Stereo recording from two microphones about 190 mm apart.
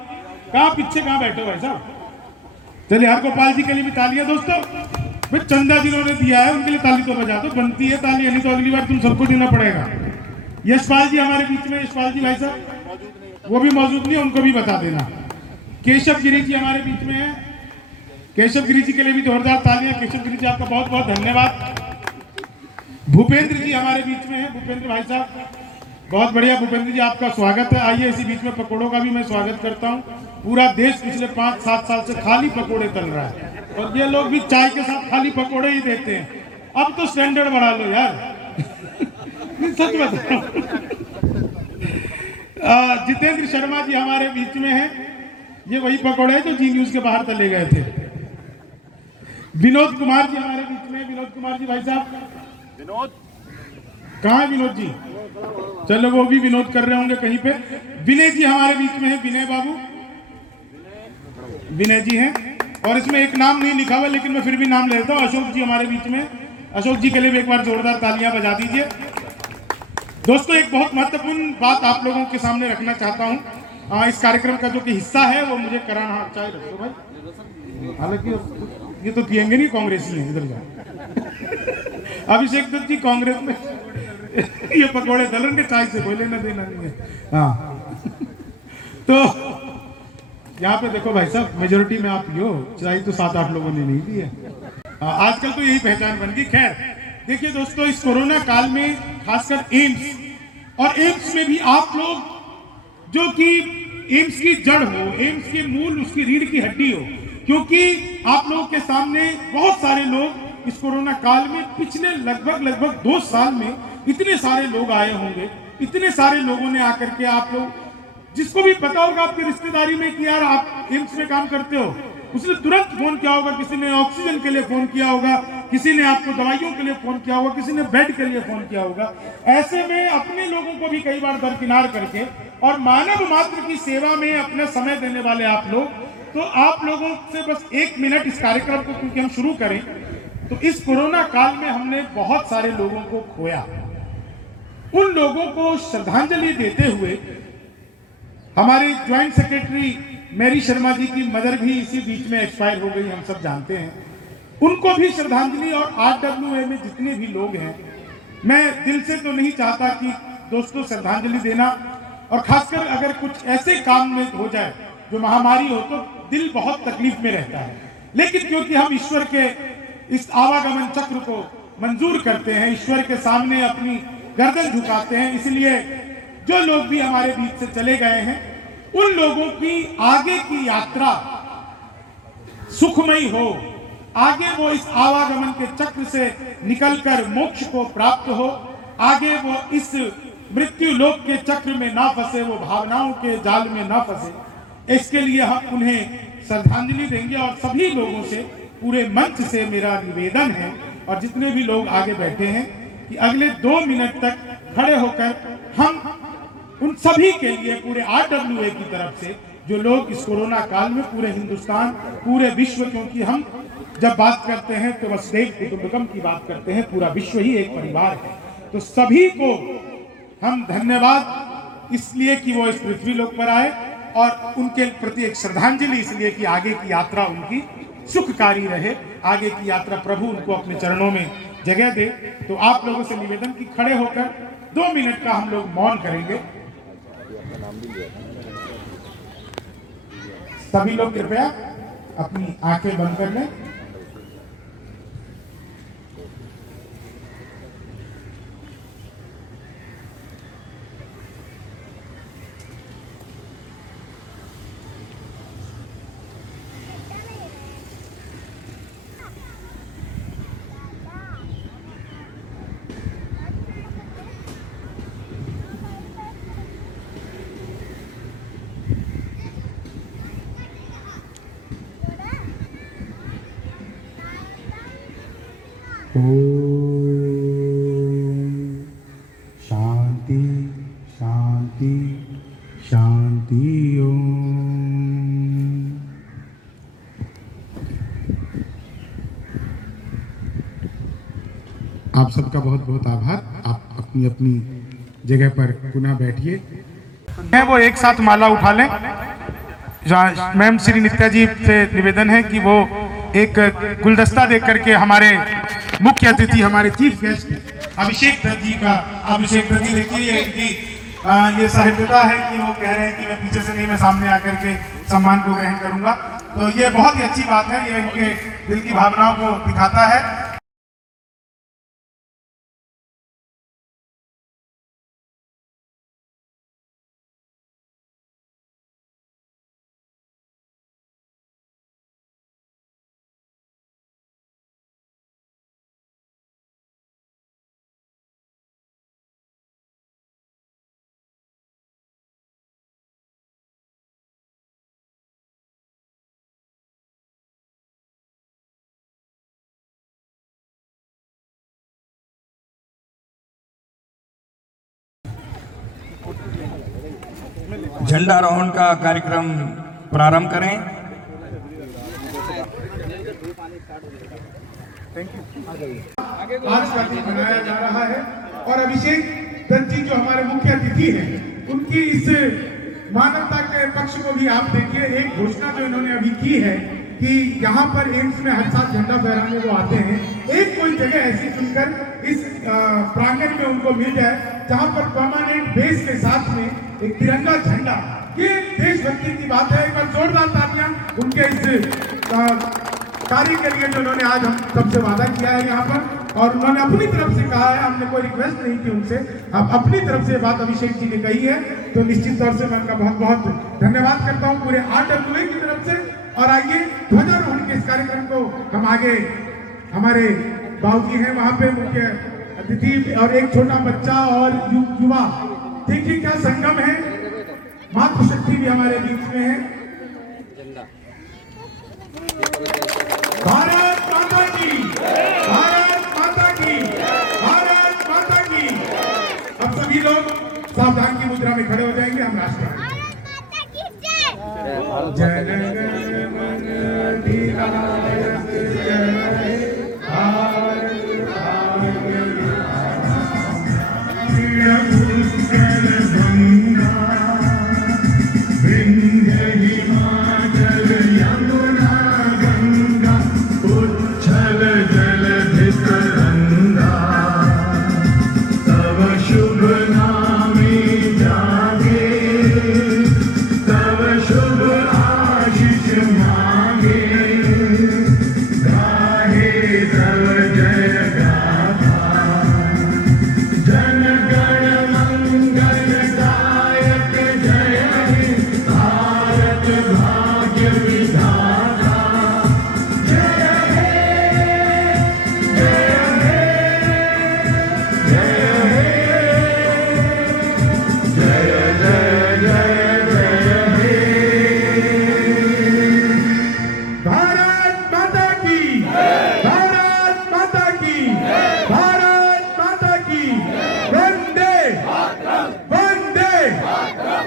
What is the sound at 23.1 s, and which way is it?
A man's voice, 30° left (ahead or behind).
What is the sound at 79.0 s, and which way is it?
A man's voice, 40° left (ahead or behind).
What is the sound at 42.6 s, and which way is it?
A man's voice, 35° left (ahead or behind).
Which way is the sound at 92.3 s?
35° left (ahead or behind).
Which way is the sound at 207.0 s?
40° left (ahead or behind).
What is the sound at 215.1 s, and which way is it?
A man's voice, 55° left (ahead or behind).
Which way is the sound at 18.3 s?
30° left (ahead or behind).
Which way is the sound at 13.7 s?
35° left (ahead or behind).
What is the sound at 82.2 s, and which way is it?
A man's voice, 35° left (ahead or behind).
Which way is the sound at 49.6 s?
40° left (ahead or behind).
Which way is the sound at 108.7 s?
50° left (ahead or behind).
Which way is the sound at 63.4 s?
30° left (ahead or behind).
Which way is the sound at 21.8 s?
Centre (ahead or behind).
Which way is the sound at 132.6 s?
50° left (ahead or behind).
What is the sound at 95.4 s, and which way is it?
A man's voice, 40° left (ahead or behind).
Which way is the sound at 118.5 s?
50° left (ahead or behind).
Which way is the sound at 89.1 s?
35° left (ahead or behind).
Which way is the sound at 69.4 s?
25° right (ahead or behind).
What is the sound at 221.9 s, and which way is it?
A man's voice, 40° left (ahead or behind).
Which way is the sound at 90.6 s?
35° left (ahead or behind).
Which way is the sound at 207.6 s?
35° left (ahead or behind).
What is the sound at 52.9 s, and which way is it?
Speech, 10° right (ahead or behind).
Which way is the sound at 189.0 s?
40° left (ahead or behind).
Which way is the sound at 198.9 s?
35° left (ahead or behind).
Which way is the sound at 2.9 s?
35° left (ahead or behind).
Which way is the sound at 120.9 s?
50° left (ahead or behind).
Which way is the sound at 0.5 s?
35° left (ahead or behind).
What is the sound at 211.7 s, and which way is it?
A man's voice, 40° left (ahead or behind).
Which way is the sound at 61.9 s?
35° left (ahead or behind).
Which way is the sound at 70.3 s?
35° left (ahead or behind).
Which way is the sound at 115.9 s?
50° left (ahead or behind).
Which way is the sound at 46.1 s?
35° left (ahead or behind).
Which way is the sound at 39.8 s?
35° left (ahead or behind).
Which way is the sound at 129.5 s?
45° left (ahead or behind).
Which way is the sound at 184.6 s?
35° left (ahead or behind).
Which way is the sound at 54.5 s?
35° left (ahead or behind).